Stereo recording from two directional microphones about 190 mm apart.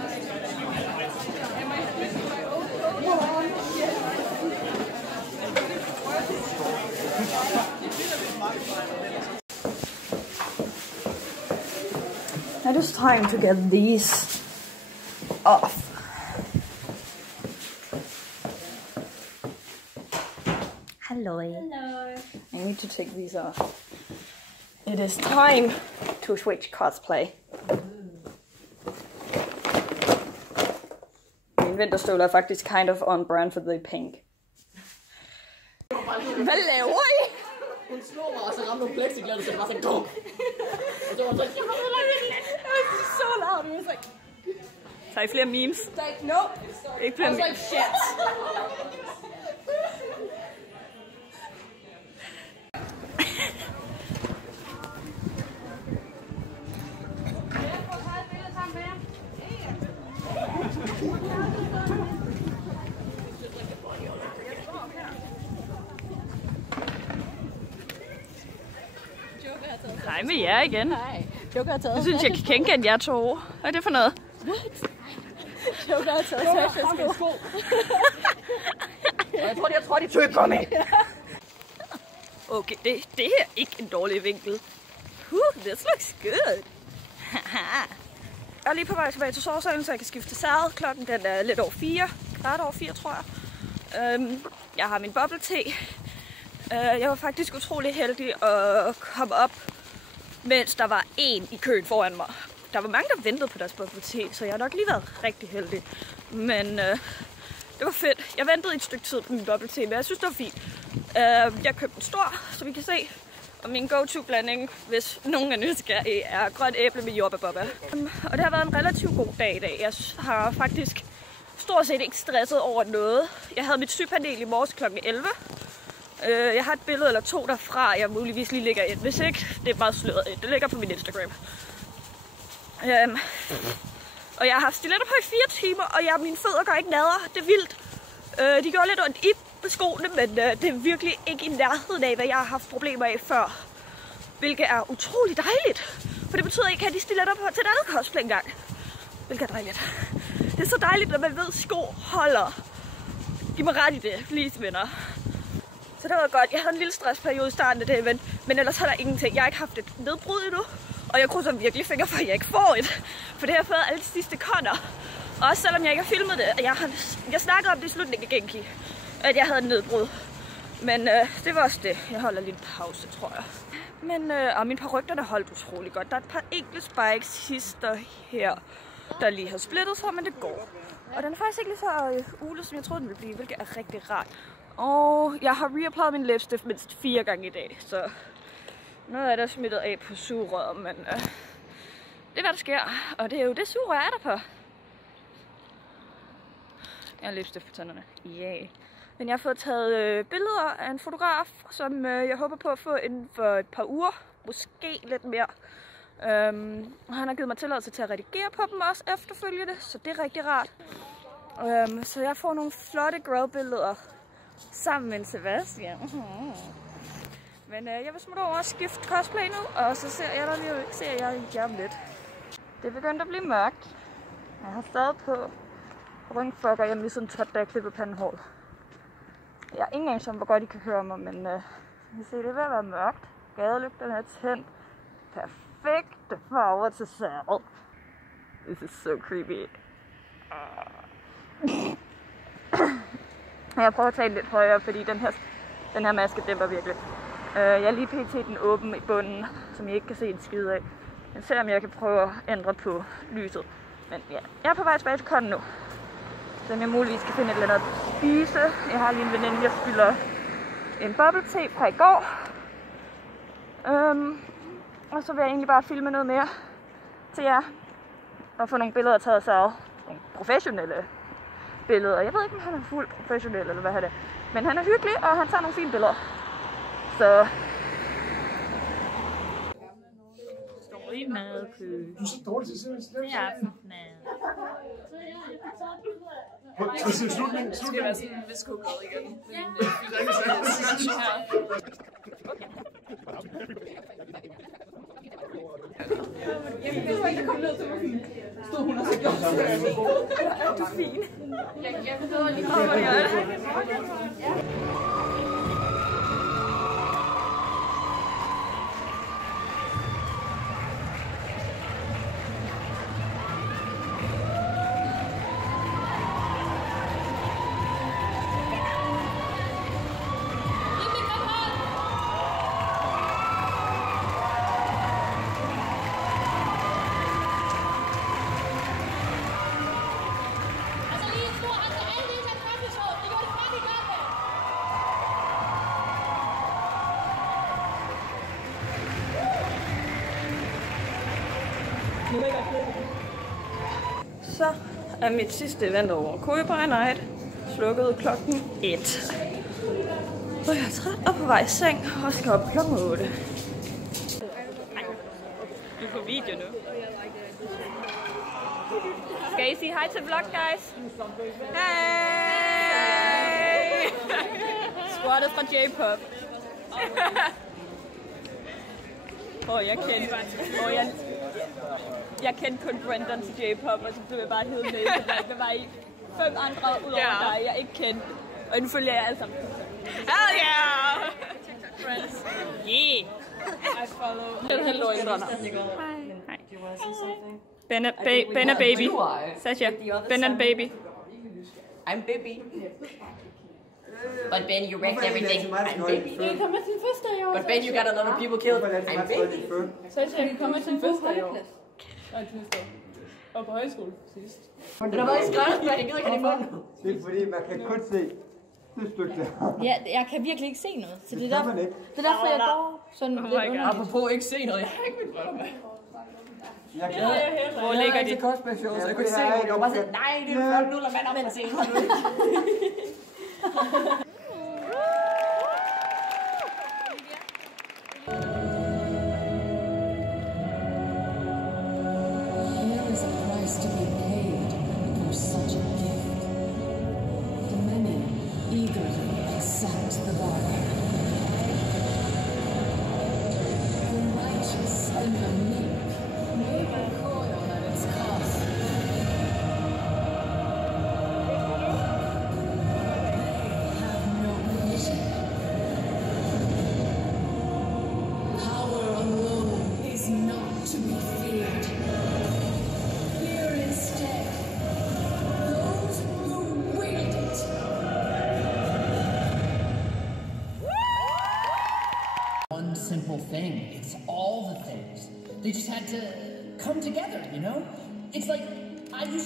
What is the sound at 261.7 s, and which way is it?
Speech, 5° right (ahead or behind).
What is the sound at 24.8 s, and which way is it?
Speech, 35° left (ahead or behind).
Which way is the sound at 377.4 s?
20° left (ahead or behind).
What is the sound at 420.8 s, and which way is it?
Speech, 30° left (ahead or behind).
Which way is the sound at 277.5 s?
45° left (ahead or behind).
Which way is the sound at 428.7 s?
25° right (ahead or behind).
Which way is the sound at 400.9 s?
15° left (ahead or behind).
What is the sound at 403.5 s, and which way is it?
A woman's voice, 25° left (ahead or behind).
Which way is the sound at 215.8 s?
10° right (ahead or behind).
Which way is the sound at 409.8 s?
40° right (ahead or behind).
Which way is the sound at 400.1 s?
30° left (ahead or behind).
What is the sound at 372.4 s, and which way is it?
Speech, centre (ahead or behind).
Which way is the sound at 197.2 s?
10° right (ahead or behind).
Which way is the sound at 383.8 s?
10° right (ahead or behind).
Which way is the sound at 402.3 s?
30° left (ahead or behind).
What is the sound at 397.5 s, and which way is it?
A woman's voice, 5° right (ahead or behind).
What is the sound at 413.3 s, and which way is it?
Speech, 10° left (ahead or behind).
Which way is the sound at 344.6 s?
Centre (ahead or behind).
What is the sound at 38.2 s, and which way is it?
Speech, 20° right (ahead or behind).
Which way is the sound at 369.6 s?
20° left (ahead or behind).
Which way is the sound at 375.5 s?
20° left (ahead or behind).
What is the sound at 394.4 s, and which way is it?
A woman's voice, 20° left (ahead or behind).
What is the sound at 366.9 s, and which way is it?
A woman's voice, 10° right (ahead or behind).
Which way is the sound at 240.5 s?
Centre (ahead or behind).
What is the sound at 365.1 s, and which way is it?
Speech, 20° left (ahead or behind).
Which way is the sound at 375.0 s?
Centre (ahead or behind).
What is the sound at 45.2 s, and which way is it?
A woman's voice, 10° right (ahead or behind).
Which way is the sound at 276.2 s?
30° left (ahead or behind).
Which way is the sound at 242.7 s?
10° right (ahead or behind).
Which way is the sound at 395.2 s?
5° left (ahead or behind).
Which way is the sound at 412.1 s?
20° right (ahead or behind).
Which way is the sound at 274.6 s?
Centre (ahead or behind).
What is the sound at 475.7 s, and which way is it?
Music, 25° right (ahead or behind).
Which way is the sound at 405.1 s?
Centre (ahead or behind).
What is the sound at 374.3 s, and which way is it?
Speech, 20° left (ahead or behind).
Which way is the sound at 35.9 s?
20° right (ahead or behind).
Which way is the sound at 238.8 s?
Centre (ahead or behind).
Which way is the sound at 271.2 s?
30° left (ahead or behind).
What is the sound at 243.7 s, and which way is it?
Speech, 5° right (ahead or behind).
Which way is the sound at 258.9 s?
10° right (ahead or behind).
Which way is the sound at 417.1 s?
30° left (ahead or behind).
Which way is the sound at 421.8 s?
25° right (ahead or behind).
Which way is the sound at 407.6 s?
10° right (ahead or behind).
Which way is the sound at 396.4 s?
35° left (ahead or behind).